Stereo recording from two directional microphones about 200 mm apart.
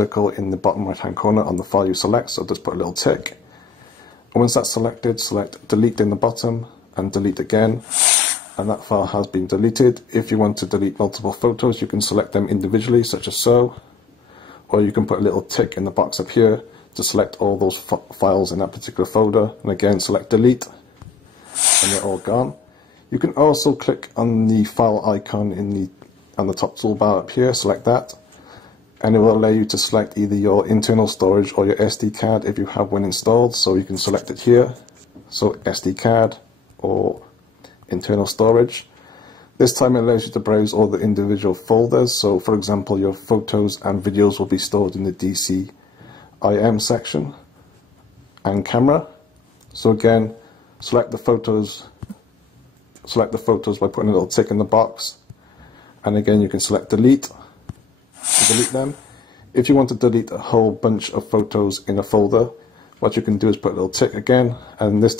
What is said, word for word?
circle in the bottom right hand corner on the file you select, so just put a little tick. And once that's selected, select delete in the bottom and delete again, and that file has been deleted. If you want to delete multiple photos, you can select them individually, such as so, or you can put a little tick in the box up here to select all those files in that particular folder, and again select delete, and they're all gone. You can also click on the file icon in the on the top toolbar up here, select that, and it will allow you to select either your internal storage or your S D card if you have one installed. So you can select it here, so S D card or internal storage. This time it allows you to browse all the individual folders, so for example your photos and videos will be stored in the D C I M section, and camera. So again, select the photos select the photos by putting a little tick in the box, and again you can select delete and delete them. If you want to delete a whole bunch of photos in a folder, what you can do is put a little tick again, and this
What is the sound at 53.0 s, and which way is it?
Speech, 25° left (ahead or behind).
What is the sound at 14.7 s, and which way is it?
Speech, 25° left (ahead or behind).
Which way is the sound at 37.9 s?
20° left (ahead or behind).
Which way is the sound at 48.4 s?
20° left (ahead or behind).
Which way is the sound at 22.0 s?
20° left (ahead or behind).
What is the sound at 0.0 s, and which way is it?
Speech, 20° left (ahead or behind).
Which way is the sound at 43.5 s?
20° left (ahead or behind).